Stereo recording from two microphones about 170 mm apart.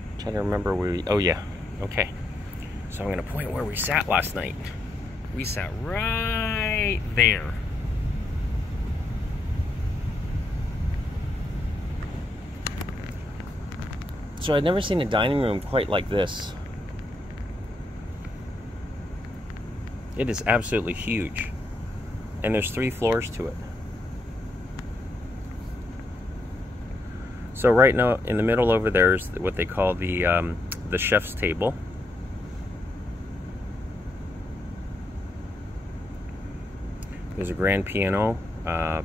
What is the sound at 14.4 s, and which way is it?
Speech, 30° right (ahead or behind).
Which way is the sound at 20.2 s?
5° right (ahead or behind).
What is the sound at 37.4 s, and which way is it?
Speech, 10° right (ahead or behind).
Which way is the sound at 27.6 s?
15° right (ahead or behind).